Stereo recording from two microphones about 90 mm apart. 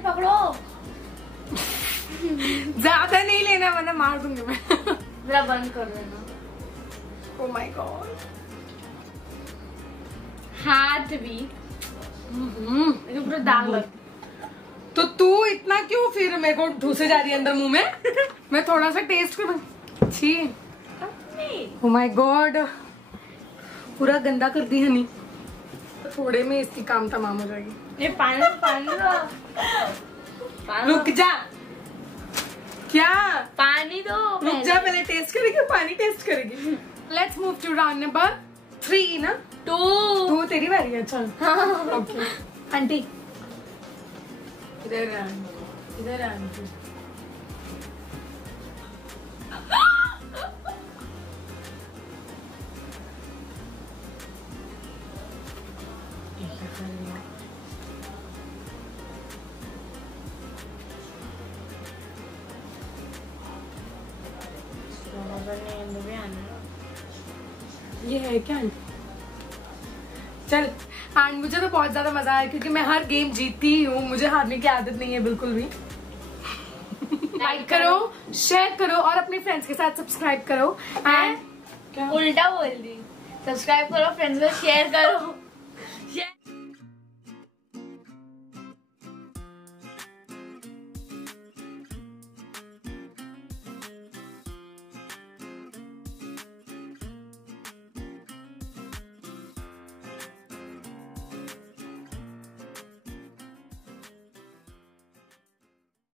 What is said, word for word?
पकड़ो। ज्यादा नहीं लेना वरना मार दूंगी मैं। जरा बंद कर देना। Oh my God. हाथ भी हम्म पूरा दाग लग। तो तू इतना क्यों फिर मेरे को ढूसे जा रही है अंदर मुंह में? मैं थोड़ा सा टेस्ट कर। छी ओह माय गॉड, पूरा गंदा कर दी हनी। थोड़े में इसकी काम तमाम हो जाएगी। ये पानी पानी रुक जा। क्या पानी दो? रुक जा, पहले टेस्ट करेगी। पानी टेस्ट करेगी। Let's move two round number three ना टू। टू तेरी बारी है। चल ओके आंटी इधर इधर आंटी। ये है क्या? चल एंड मुझे तो बहुत ज्यादा मजा आया क्योंकि मैं हर गेम जीतती ही हूँ। मुझे हारने की आदत नहीं है बिल्कुल भी। लाइक करो, शेयर करो और अपने फ्रेंड्स के साथ सब्सक्राइब करो। एंड उल्टा बोल दी। सब्सक्राइब करो, फ्रेंड्स को शेयर करो।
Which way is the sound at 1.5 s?
15° left (ahead or behind).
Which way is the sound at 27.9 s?
15° right (ahead or behind).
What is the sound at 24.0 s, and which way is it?
A woman's voice, 10° left (ahead or behind).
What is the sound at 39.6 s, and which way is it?
A woman's voice, 5° right (ahead or behind).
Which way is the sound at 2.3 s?
15° left (ahead or behind).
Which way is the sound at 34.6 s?
10° left (ahead or behind).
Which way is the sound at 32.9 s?
15° left (ahead or behind).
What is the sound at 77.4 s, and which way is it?
A woman's voice, 10° left (ahead or behind).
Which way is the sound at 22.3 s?
30° left (ahead or behind).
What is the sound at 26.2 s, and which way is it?
A woman's voice, 10° left (ahead or behind).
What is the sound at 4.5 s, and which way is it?
Speech, 15° left (ahead or behind).